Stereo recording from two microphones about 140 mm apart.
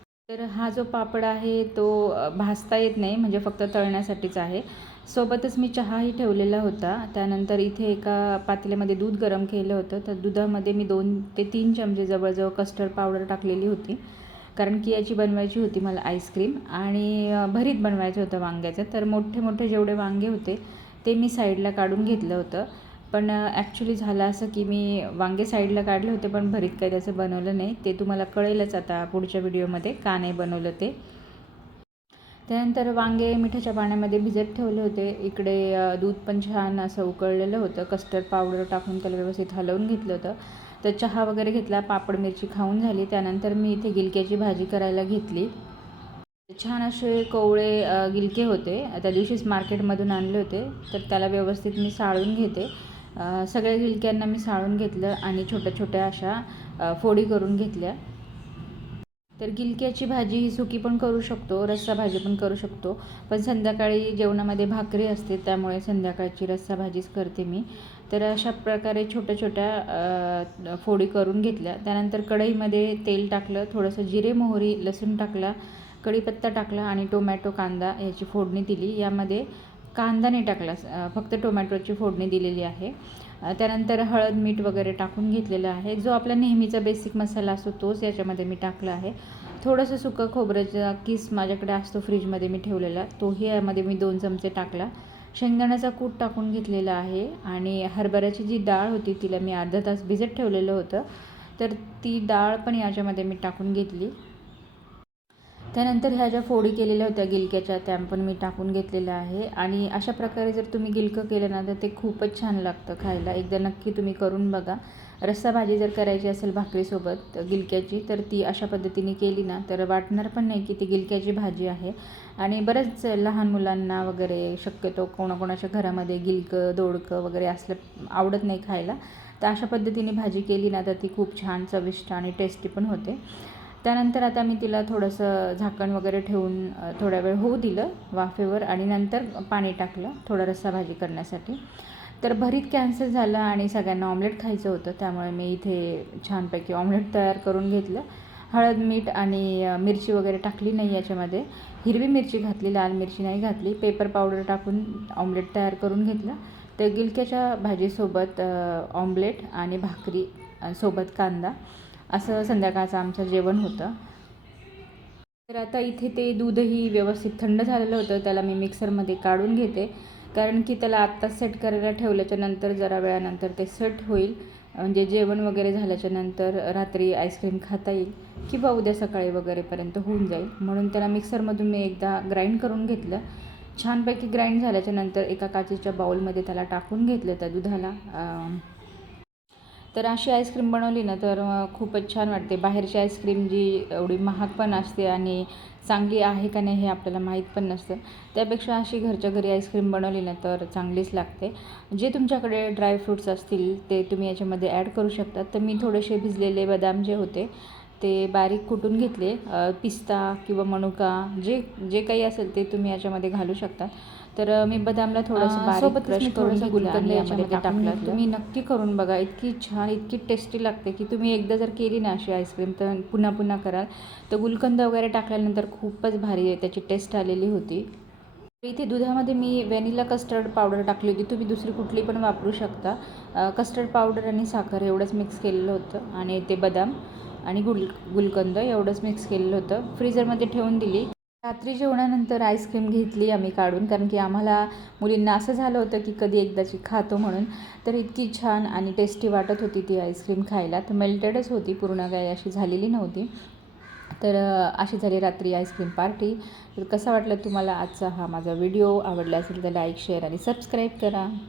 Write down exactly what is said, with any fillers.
तर हा जो पापड आहे तो भाजता येत नाही, म्हणजे फक्त तळण्यासाठीच आहे. सोबतच मी चहाही ठेवलेला होता. त्यानंतर इथे एका पातेल्यामध्ये दूध गरम केलं होतं. तर दुधामध्ये मी दोन ते तीन चमचे जवळजवळ कस्टर्ड पावडर टाकलेली होती, कारण की याची बनवायची होती मला आईस्क्रीम आणि भरीत बनवायचं होतं वांग्याचं. तर मोठे मोठे जेवढे वांगे होते ते मी साईडला काढून घेतलं होतं. पण ॲक्च्युली झालं असं की मी वांगे साईडला काढले होते, पण भरीत काही त्याचं बनवलं नाही. ते तुम्हाला कळेलच आता पुढच्या व्हिडिओमध्ये का नाही बनवलं ते. त्यानंतर वांगे मिठाच्या पाण्यामध्ये भिजत ठेवले होते. इकडे दूध पण छान असं उकळलेलं होतं. कस्टर्ड पावडर टाकून त्याला व्यवस्थित हलवून घेतलं होतं. तर चहा वगैरे घेतला, पापड मिरची खाऊन झाली. त्यानंतर मी इथे गिलक्याची भाजी करायला घेतली. छान असे कोवळे गिलके होते, त्या दिवशीच मार्केटमधून आणले होते. तर त्याला व्यवस्थित मी साळून घेते. सगळ्या गिलक्यांना मी साळून घेतलं आणि छोट्या छोट्या अशा फोडी करून घेतल्या. तर गिलक्याची भाजी ही सुकी पण करू शकतो, रस्सा भाजी पण करू शकतो. पण संध्याकाळी जेवणामध्ये भाकरी असते, त्यामुळे संध्याकाळची रस्सा भाजीच करते मी. तर अशा प्रकारे छोट्या छोट्या फोडी करून घेतल्या. त्यानंतर कढईमध्ये तेल टाकलं, थोडंसं जिरे मोहरी लसूण टाकला, कढीपत्ता टाकला आणि टोमॅटो कांदा याची फोडणी दिली. यामध्ये कांदा नाही टाकला, फक्त टोमॅटोची फोडणी दिलेली आहे. त्यानंतर हळद मीठ वगैरे टाकून घेतलेलं आहे. जो आपला नेहमीचा बेसिक मसाला असतो तोच याच्यामध्ये मी टाकला आहे. थोडंसं सुकं खोबऱ्याचा किस माझ्याकडे असतो फ्रीजमध्ये मी ठेवलेला, तोही यामध्ये मी दोन चमचे टाकला. शेंगदाण्याचा कूट टाकून घेतलेला आहे आणि हरभऱ्याची जी डाळ होती तिला मी अर्धा तास भिजत ठेवलेलं होतं, तर ती डाळ पण याच्यामध्ये मी टाकून घेतली. त्यानंतर ह्या ज्या फोडी केलेल्या होत्या गिलक्याच्या त्या पण मी टाकून घेतलेल्या आहे. आणि अशा प्रकारे जर तुम्ही गिलकं केलं ना तर ते खूपच छान लागतं खायला. एकदा नक्की तुम्ही करून बघा. रस्सा भाजी जर करायची असेल भाकरीसोबत गिलक्याची, तर ती अशा पद्धतीने केली ना तर वाटणार पण नाही की ती गिलक्याची भाजी आहे. आणि बरेच लहान मुलांना वगैरे शक्यतो कोणाकोणाच्या घरामध्ये गिलकं दोडकं वगैरे असलं आवडत नाही खायला, तर अशा पद्धतीने भाजी केली ना तर ती खूप छान चविष्ट आणि टेस्टी पण होते. त्यानंतर आता मी तिला थोडंसं झाकण वगैरे ठेवून थोडा वेळ होऊ दिलं वाफेवर आणि नंतर पाणी टाकलं थोडं रस्सा भाजी करण्यासाठी. तर भरीत कॅन्सल झालं आणि सगळ्यांना ऑमलेट खायचं होतं, त्यामुळे मी इथे छानपैकी ऑमलेट तयार करून घेतलं. हळद मीठ आणि मिरची वगैरे टाकली नाही याच्यामध्ये, हिरवी मिरची घातली, लाल मिरची नाही घातली. पेपर पावडर टाकून ऑमलेट तयार करून घेतलं. तर गिलक्याच्या भाजीसोबत ऑमलेट आणि भाकरी सोबत कांदा असं संध्याकाळचं आमचं जेवण होतं. तर आता इथे ते दूधही व्यवस्थित थंड झालेलं होतं, त्याला मी मिक्सरमध्ये काढून घेते, कारण की त्याला आत्ताच सेट करायला ठेवल्याच्या नंतर जरा वेळानंतर ते सेट होईल, म्हणजे जेवण वगैरे झाल्याच्या नंतर रात्री आईस्क्रीम खाता येईल किंवा उद्या सकाळी वगैरेपर्यंत होऊन जाईल. म्हणून त्याला मिक्सरमधून मी एकदा ग्राइंड करून घेतलं. छानपैकी ग्राइंड झाल्याच्या नंतर एका काचेच्या बाउलमध्ये त्याला टाकून घेतलं त्या दुधाला. तर अशी आईस्क्रीम बनवली ना तर खूपच छान वाटते. बाहेरची आईस्क्रीम जी एवढी महाग पण असते आणि चांगली आहे का नाही हे आपल्याला माहीत पण नसतं, त्यापेक्षा अशी घरच्या घरी आईस्क्रीम बनवली ना तर चांगलीच लागते. जे तुमच्याकडे ड्रायफ्रूट्स असतील ते तुम्ही याच्यामध्ये ॲड करू शकता. तर मी थोडेसे भिजलेले बदाम जे होते ते बारीक कुटून घेतले. पिस्ता किंवा मनुका जे जे काही असेल ते तुम्ही याच्यामध्ये घालू शकता. तर मी बदामला थोडंसं बारीक क्रश करून गुलकंद याच्यामध्ये टाकलं. तुम्ही नक्की करून बघा, इतकी छान इतकी टेस्टी लागते की तुम्ही एकदा जर केली ना अशी आईस्क्रीम तर पुन्हा पुन्हा कराल. तर गुलकंद वगैरे टाकल्यानंतर खूपच भारी त्याची टेस्ट आलेली होती. इथे दुधामध्ये मी व्हॅनिला कस्टर्ड पावडर टाकली होती, तुम्ही दुसरी कुठली पण वापरू शकता. कस्टर्ड पावडर आणि साखर एवढंच मिक्स केलेलं होतं आणि ते बदाम आणि गुल गुलकंद एवढंच मिक्स केलेलं होतं. फ्रीजरमध्ये ठेवून दिली. रात्री जेवणानंतर आईस्क्रीम घेतली आम्ही काढून, कारण की आम्हाला मुलींना असं झालं होतं की कधी एकदाची खातो म्हणून. तर इतकी छान आणि टेस्टी वाटत होती ती आईस्क्रीम खायला. तर मेल्टेडच होती, पूर्ण काही अशी झालेली नव्हती. तर अशी झाली रात्री आईस्क्रीम पार्टी. तर कसा वाटला तुम्हाला आजचा हा माझा व्हिडिओ? आवडला असेल तर लाईक शेअर आणि सबस्क्राईब करा.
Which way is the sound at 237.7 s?
30° right (ahead or behind).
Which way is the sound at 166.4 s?
25° right (ahead or behind).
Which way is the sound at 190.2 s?
30° right (ahead or behind).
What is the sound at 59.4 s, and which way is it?
A woman's voice, 30° right (ahead or behind).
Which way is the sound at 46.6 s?
20° right (ahead or behind).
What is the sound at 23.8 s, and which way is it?
A woman's voice, 25° right (ahead or behind).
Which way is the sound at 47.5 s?
25° right (ahead or behind).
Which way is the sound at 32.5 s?
25° right (ahead or behind).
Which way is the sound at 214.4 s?
30° right (ahead or behind).